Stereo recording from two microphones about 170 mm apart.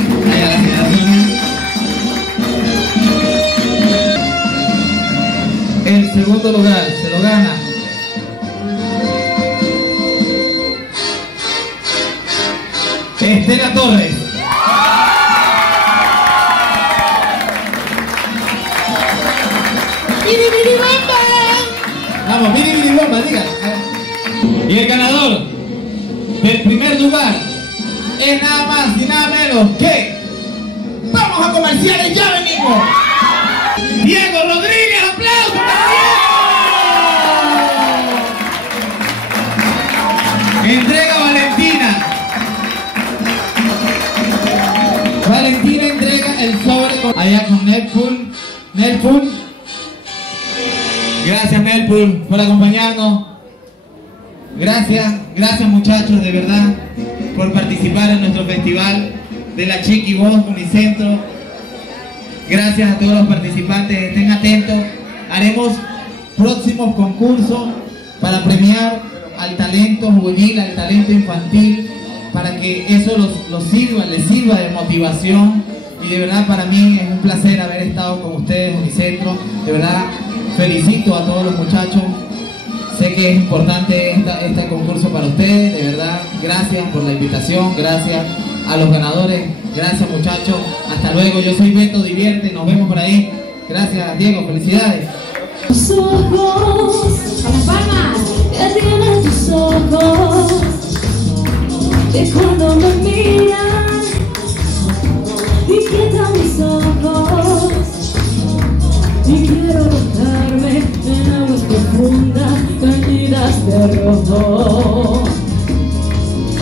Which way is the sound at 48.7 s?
30° left (ahead or behind).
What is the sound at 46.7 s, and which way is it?
Music, 30° left (ahead or behind).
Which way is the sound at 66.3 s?
30° left (ahead or behind).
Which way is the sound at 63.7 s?
80° left.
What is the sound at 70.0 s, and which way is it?
Speech, 25° left (ahead or behind).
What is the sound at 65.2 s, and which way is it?
A man's voice, 50° left (ahead or behind).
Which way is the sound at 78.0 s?
25° left (ahead or behind).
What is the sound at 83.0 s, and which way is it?
Speech, 30° left (ahead or behind).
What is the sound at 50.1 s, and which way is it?
Music, 35° left (ahead or behind).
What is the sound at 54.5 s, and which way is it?
A man's voice, 30° left (ahead or behind).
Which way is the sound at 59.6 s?
60° left (ahead or behind).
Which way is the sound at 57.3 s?
75° left (ahead or behind).